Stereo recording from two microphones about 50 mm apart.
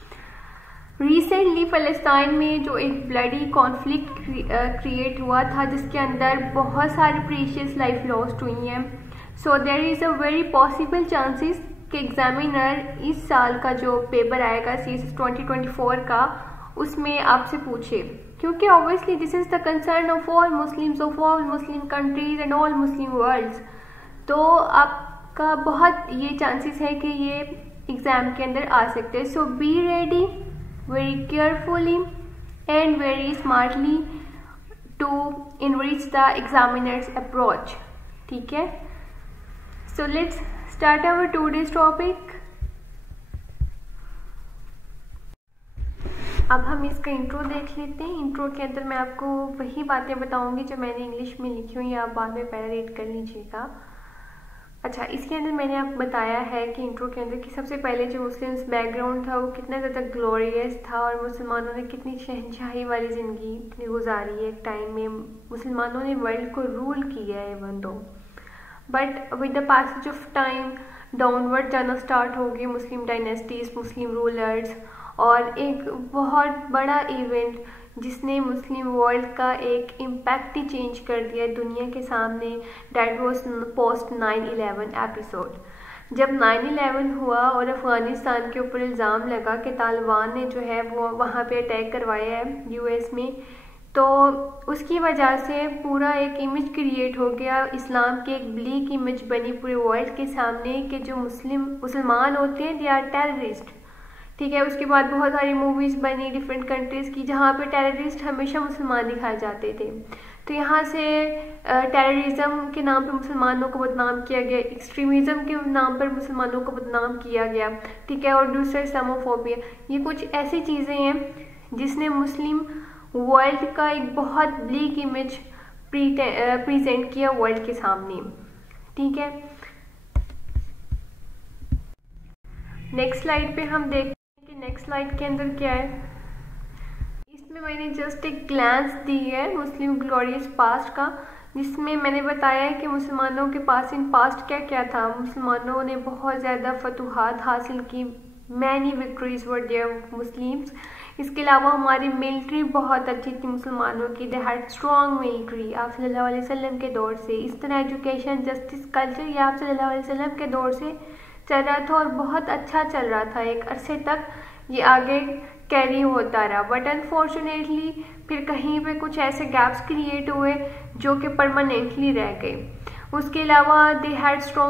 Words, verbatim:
Recently फ़लस्तीन में जो एक ब्लडी कॉन्फ्लिक्ट क्रिएट हुआ था जिसके अंदर बहुत सारी प्रीशियस लाइफ लॉस्ट हुई हैं, so there is a very possible chances कि एग्जामिनर इस साल का जो पेपर आएगा C S S twenty twenty four का उसमें आपसे पूछे, क्योंकि obviously this is the concern of all Muslims of all Muslim countries and all Muslim world's. तो आपका बहुत ये चांसेस है कि ये एग्ज़ाम के अंदर आ सकते हैं। सो be ready very carefully and very smartly to enrich the examiner's approach. ठीक है, so let's start our today's topic. अब हम इसका इंट्रो देख लेते हैं। इंट्रो के अंदर मैं आपको वही बातें बताऊंगी जो मैंने इंग्लिश में लिखी हुई, आप बाद में पहले रीड कर लीजिएगा। अच्छा, इसके अंदर मैंने आपको बताया है कि इंट्रो के अंदर कि सबसे पहले जो मुस्लिम्स बैकग्राउंड था वो कितना ज़्यादा ग्लोरियस था और मुसलमानों ने कितनी शहनशाही वाली ज़िंदगी गुजारी है। एक टाइम में मुसलमानों ने वर्ल्ड को रूल किया है even though, but with the Passage of time downward जाना स्टार्ट हो गई मुस्लिम डायनेस्टीज़, मुस्लिम रूलर्स, और एक बहुत बड़ा इवेंट जिसने मुस्लिम वर्ल्ड का एक इम्पैक्ट ही चेंज कर दिया दुनिया के सामने, that was post nine eleven episode. जब नाइन इलेवन हुआ और अफ़गानिस्तान के ऊपर इल्ज़ाम लगा कि तालिबान ने जो है वो वहाँ पे अटैक करवाया है यूएस में, तो उसकी वजह से पूरा एक इमेज क्रिएट हो गया, इस्लाम की एक ब्लीक इमेज बनी पूरे वर्ल्ड के सामने कि जो मुस्लिम मुसलमान होते हैं दे आर टेररिस्ट। ठीक है, उसके बाद बहुत सारी मूवीज़ बनी डिफरेंट कंट्रीज़ की जहाँ पे टेररिस्ट हमेशा मुसलमान दिखाए जाते थे। तो यहाँ से टेररिज्म के नाम पे मुसलमानों को बदनाम किया गया, एक्सट्रीमिज़म के नाम पर मुसलमानों को बदनाम किया गया। ठीक है, और दूसरा इस्लामोफोबिया, ये कुछ ऐसी चीज़ें हैं जिसने मुस्लिम वर्ल्ड का एक बहुत ब्लीक इमेज प्रेजेंट किया वर्ल्ड के सामने। ठीक है, नेक्स्ट स्लाइड पे हम देखते हैं कि नेक्स्ट स्लाइड के अंदर क्या है। इसमें मैंने जस्ट एक ग्लैंस दी है मुस्लिम ग्लोरियस पास्ट का, जिसमें मैंने बताया है कि मुसलमानों के पास इन पास्ट क्या क्या था। मुसलमानों ने बहुत ज़्यादा फतूहात हासिल की, many victories were there Muslims. इसके अलावा हमारी मिलिट्री बहुत अच्छी थी मुसलमानों की, दे हैड स्ट्रॉन्ग मिलिट्री आप सल्लल्लाहु अलैहि वसल्लम के दौर से। इस तरह एजुकेशन, जस्टिस, कल्चर ये आप सल्लल्लाहु अलैहि वसल्लम के दौर से चल रहा था और बहुत अच्छा चल रहा था, एक अरसे तक ये आगे कैरी होता रहा। बट अनफॉर्चुनेटली फिर कहीं पे कुछ ऐसे गैप्स क्रिएट हुए जो कि परमानेंटली रह गए। उसके अलावा दे हैड स्ट्रॉन्ग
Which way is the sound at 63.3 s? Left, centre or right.
Centre.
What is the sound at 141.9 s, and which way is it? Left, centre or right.
A woman's voice, centre.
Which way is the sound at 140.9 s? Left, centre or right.
Centre.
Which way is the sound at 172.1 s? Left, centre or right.
Left.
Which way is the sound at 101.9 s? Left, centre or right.
Centre.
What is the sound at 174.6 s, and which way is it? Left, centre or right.
A woman's voice, centre.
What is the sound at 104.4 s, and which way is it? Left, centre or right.
A woman's voice, centre.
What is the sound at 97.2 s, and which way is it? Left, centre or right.
A woman's voice, right.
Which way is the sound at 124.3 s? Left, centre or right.
Left.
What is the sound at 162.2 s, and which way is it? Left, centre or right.
A woman's voice, centre.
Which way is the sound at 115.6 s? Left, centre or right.
Centre.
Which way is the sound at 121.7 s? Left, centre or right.
Centre.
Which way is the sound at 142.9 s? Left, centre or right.
Centre.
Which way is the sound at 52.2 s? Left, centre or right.
Centre.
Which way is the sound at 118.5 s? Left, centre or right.
Centre.